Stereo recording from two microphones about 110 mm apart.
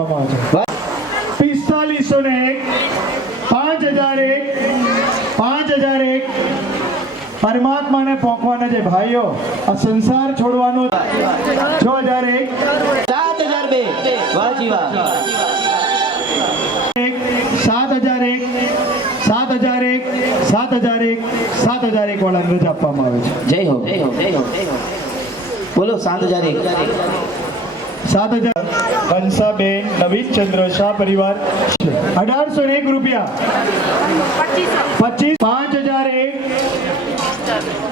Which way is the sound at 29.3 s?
30° left (ahead or behind).